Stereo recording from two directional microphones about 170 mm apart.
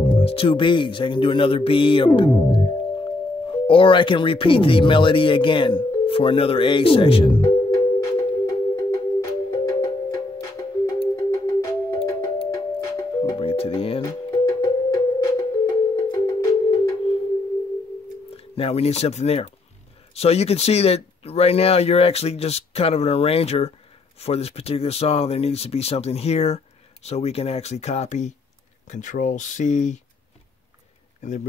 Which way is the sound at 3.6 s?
30° left (ahead or behind).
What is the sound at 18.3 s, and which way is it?
Speech, 35° left (ahead or behind).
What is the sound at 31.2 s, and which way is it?
Speech, 45° left (ahead or behind).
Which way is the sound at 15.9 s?
15° left (ahead or behind).